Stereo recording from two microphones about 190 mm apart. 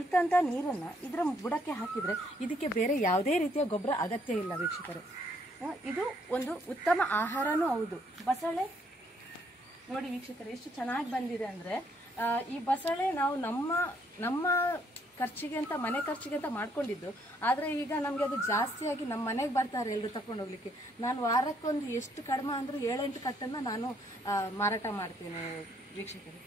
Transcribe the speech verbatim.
ಇಟ್ಟಂಥ ನೀರನ್ನು ಇದರ ಬುಡಕ್ಕೆ ಹಾಕಿದರೆ ಇದಕ್ಕೆ ಬೇರೆ ಯಾವುದೇ ರೀತಿಯ ಗೊಬ್ಬರ ಅಗತ್ಯ ಇಲ್ಲ ವೀಕ್ಷಕರೇ. ಇದು ಒಂದು ಉತ್ತಮ ಆಹಾರನೂ ಹೌದು. ಬಸಳೆ ನೋಡಿ ವೀಕ್ಷಕರೇ ಎಷ್ಟು ಚೆನ್ನಾಗಿ ಬಂದಿದೆ ಅಂದರೆ, ಈ ಬಸಳೆ ನಾವು ನಮ್ಮ ನಮ್ಮ ಖರ್ಚಿಗೆ ಅಂತ ಮನೆ ಖರ್ಚಿಗೆ ಅಂತ ಮಾಡ್ಕೊಂಡಿದ್ದು, ಆದರೆ ಈಗ ನಮಗೆ ಅದು ಜಾಸ್ತಿಯಾಗಿ ನಮ್ಮ ಮನೆಗೆ ಬರ್ತಾರೆ ಎಲ್ಲರೂ ತಗೊಂಡು ಹೋಗ್ಲಿಕ್ಕೆ. ನಾನು ವಾರಕ್ಕೊಂದು ಎಷ್ಟು ಕಡಿಮೆ ಅಂದರೂ ಏಳೆಂಟು ಕಟ್ಟನ್ನು ನಾನು ಮಾರಾಟ ಮಾಡ್ತೀನಿ ವೀಕ್ಷಕರೇ.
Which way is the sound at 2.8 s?
40° left (ahead or behind).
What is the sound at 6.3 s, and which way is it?
A woman's voice, 10° left (ahead or behind).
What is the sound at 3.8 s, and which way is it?
A woman's voice, 20° left (ahead or behind).